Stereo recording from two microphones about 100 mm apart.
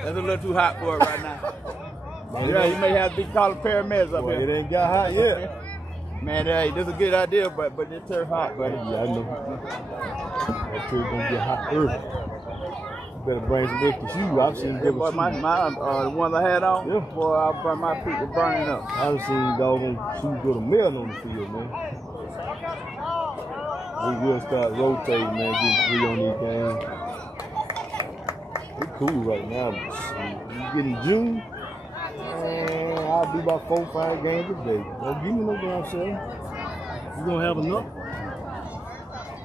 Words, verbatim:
That's a little too hot for it right now. Yeah, you may have to be calling paramedics up well, here. It ain't got hot yet. Man, hey, this is a good idea, but but it turns hot, buddy. Yeah, I know. That turn gonna get hot early. You better bring some extra shoes. I've seen yeah, different my, shoes. My, uh, the ones I had on, yeah. Boy, I burn my feet were burning up. I've seen doggone shoes go to melt on the field, man. We will start rotating, man, getting three on these games. It's cool right now. You getting June? Man, I'll be about four, five games a day. Don't give me no damn seven. You gonna have enough?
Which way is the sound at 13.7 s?
15° left (ahead or behind).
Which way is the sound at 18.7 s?
5° left (ahead or behind).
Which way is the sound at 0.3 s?
10° left (ahead or behind).